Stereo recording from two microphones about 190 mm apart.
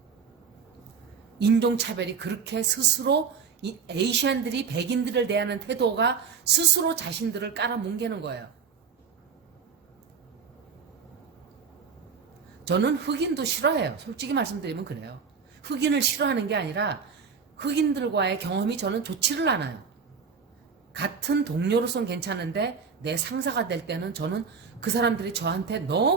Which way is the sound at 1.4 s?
60° right (ahead or behind).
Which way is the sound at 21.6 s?
60° right (ahead or behind).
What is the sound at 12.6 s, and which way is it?
A woman's voice, 60° right (ahead or behind).